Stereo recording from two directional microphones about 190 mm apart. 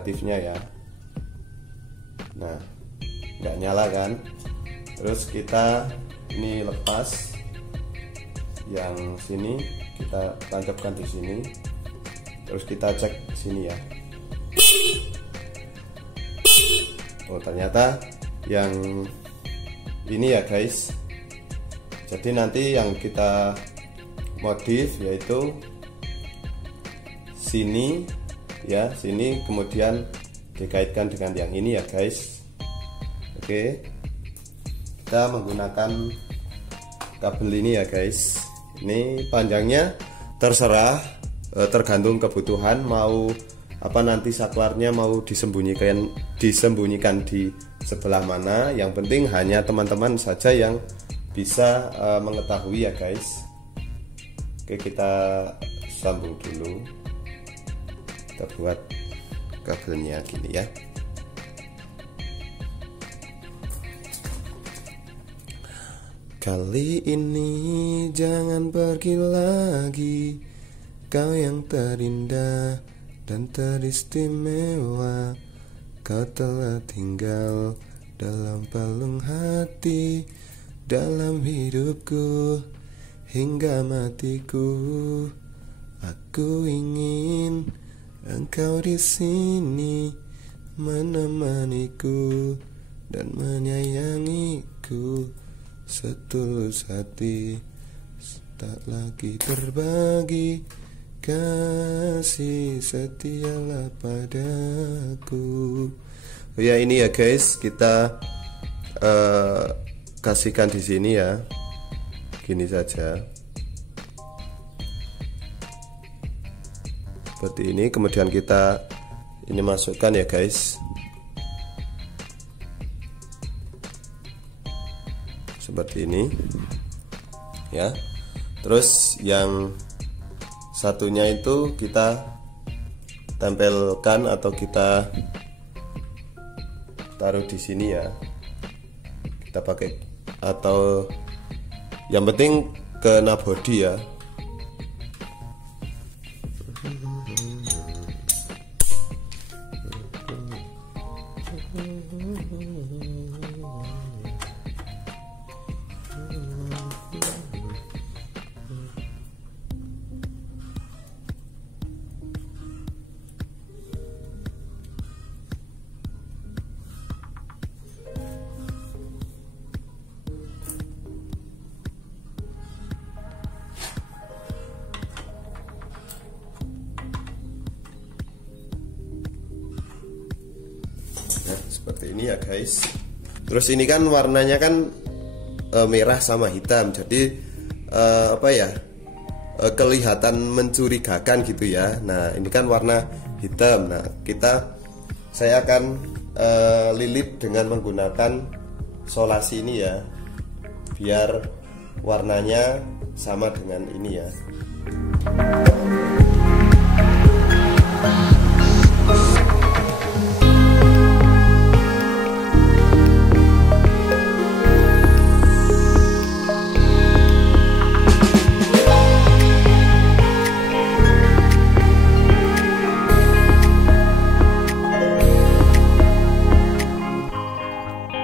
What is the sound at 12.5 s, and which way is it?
Speech, 40° right (ahead or behind).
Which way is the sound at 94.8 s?
35° right (ahead or behind).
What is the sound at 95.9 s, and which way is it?
Music, 45° right (ahead or behind).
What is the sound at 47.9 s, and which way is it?
Speech, 40° right (ahead or behind).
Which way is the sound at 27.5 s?
40° right (ahead or behind).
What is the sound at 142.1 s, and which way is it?
A man's voice, 35° right (ahead or behind).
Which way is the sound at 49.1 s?
45° right (ahead or behind).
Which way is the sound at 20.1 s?
40° right (ahead or behind).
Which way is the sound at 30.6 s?
40° right (ahead or behind).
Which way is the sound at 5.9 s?
Centre (ahead or behind).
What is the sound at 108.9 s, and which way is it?
Speech, 55° right (ahead or behind).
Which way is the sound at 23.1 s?
40° right (ahead or behind).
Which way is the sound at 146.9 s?
Centre (ahead or behind).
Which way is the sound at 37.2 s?
40° right (ahead or behind).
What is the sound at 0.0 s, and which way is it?
Speech, 40° right (ahead or behind).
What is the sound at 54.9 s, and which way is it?
Speech, 35° right (ahead or behind).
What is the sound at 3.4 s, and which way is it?
Speech, 35° right (ahead or behind).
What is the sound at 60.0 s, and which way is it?
Mantra, 50° right (ahead or behind).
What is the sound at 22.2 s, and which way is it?
Speech, 40° right (ahead or behind).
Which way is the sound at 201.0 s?
45° left (ahead or behind).